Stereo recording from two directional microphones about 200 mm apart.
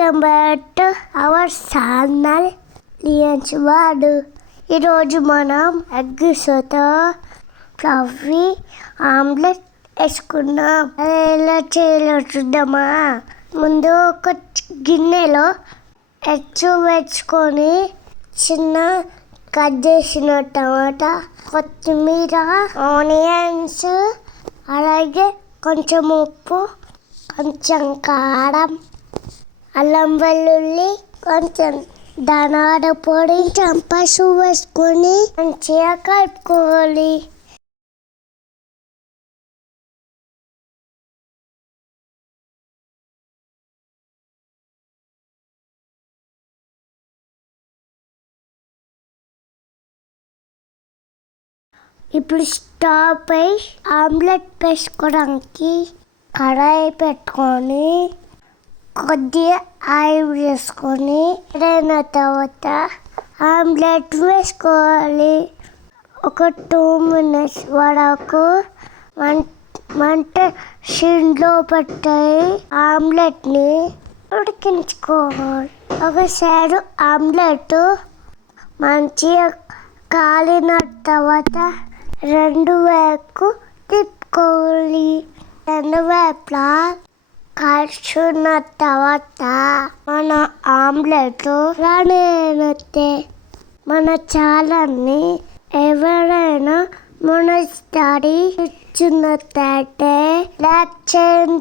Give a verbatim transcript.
But our channel Lian's Word. ఈరోజు మనం ఎగ్గుతో fluffy omelette వేసుకున్నాం. ఎలా చేయాలో చూద్దామా? ముందు ఒక గిన్నెలో ఎగ్స్ వేసుకొని చిన్న కట్ చేసిన టమాటా, కొత్తిమీర, ఆనియన్స్, అలాగే కొంచెం ఉప్పు, కొంచెం కారం, అల్లం వెల్లుల్లి, కొంచెం ధనియాల పొడి, కొంచెం పసుపు వేసుకొని మంచిగా కలుపుకోవాలి. ఇప్పుడు స్టవ్ పై ఆమ్లెట్ వేసుకోవడానికి కడాయి పెట్టుకొని కొద్దిగా ఆయిల్ వేసుకొని అయిన తర్వాత ఆమ్లెట్ వేసుకోవాలి. ఒక టూ మినిట్స్ వరకు మంట సిమ్లో పెట్టాయి ఆమ్లెట్ని ఉడికించుకోవాలి. ఒక సైడ్ ఆమ్లెట్ మంచిగా కాలిన తర్వాత రెండు వైపు తిప్పుకోవాలి. రెండు వైపులా కాల్చున్న తర్వాత మన ఆమ్లెట్ రానేనైతే మన ఛానల్ని ఎవరైనా మన స్టడీ ఇచ్చినట్టయితే లైక్ చేయండి.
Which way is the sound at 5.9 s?
30° left (ahead or behind).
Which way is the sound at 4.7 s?
30° left (ahead or behind).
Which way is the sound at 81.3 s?
25° left (ahead or behind).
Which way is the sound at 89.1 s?
15° left (ahead or behind).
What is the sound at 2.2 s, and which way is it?
A woman's voice, 30° left (ahead or behind).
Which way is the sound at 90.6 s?
15° left (ahead or behind).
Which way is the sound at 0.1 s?
25° left (ahead or behind).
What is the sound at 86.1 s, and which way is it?
A child's voice, 15° left (ahead or behind).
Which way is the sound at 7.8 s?
20° left (ahead or behind).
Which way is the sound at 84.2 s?
20° left (ahead or behind).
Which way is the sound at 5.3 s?
15° left (ahead or behind).